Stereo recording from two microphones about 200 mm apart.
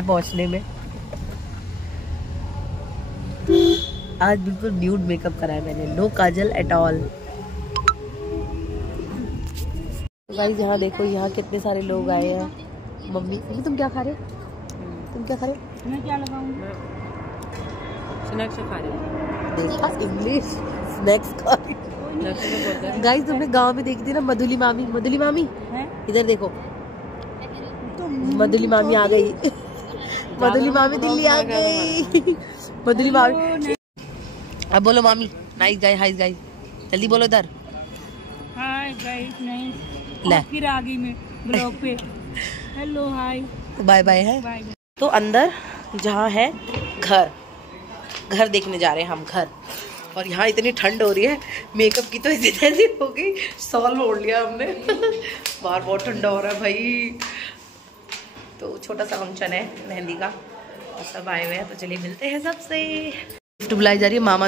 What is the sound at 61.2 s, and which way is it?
Speech, centre (ahead or behind).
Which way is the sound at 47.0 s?
Centre (ahead or behind).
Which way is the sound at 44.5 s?
5° left (ahead or behind).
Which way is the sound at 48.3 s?
Centre (ahead or behind).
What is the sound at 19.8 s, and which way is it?
A woman's voice, 20° left (ahead or behind).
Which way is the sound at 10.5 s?
25° left (ahead or behind).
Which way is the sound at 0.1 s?
5° right (ahead or behind).